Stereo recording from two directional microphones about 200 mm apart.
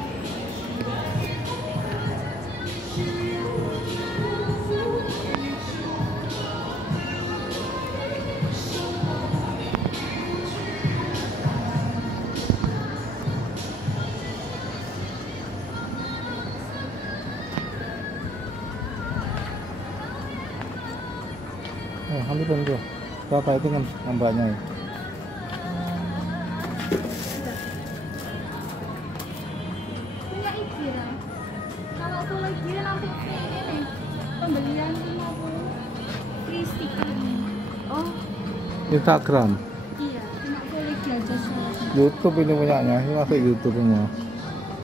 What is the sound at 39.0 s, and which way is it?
Speech, 10° right (ahead or behind).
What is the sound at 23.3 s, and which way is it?
Speech, 20° right (ahead or behind).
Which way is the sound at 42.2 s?
10° right (ahead or behind).